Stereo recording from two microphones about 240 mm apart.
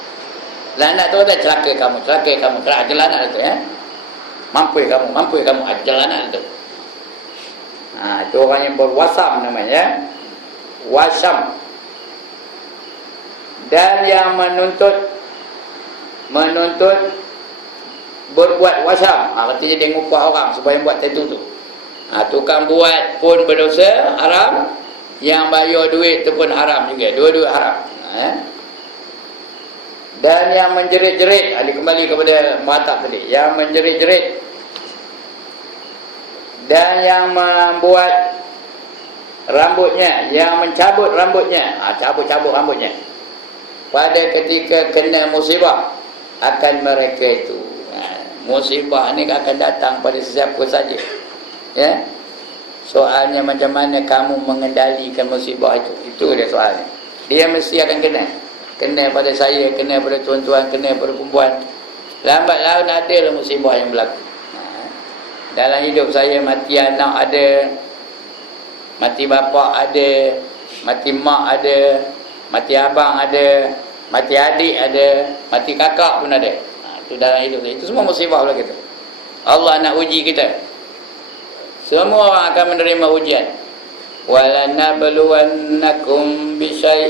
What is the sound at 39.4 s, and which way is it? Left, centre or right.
A man's voice, centre.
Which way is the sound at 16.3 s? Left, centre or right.
Centre.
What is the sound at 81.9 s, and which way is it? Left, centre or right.
A man's voice, left.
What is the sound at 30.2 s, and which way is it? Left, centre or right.
A man's voice, centre.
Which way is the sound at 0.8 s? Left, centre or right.
Centre.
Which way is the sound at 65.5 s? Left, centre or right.
Centre.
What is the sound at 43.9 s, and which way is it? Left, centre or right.
A man's voice, centre.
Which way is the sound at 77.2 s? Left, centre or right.
Left.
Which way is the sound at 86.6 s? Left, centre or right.
Left.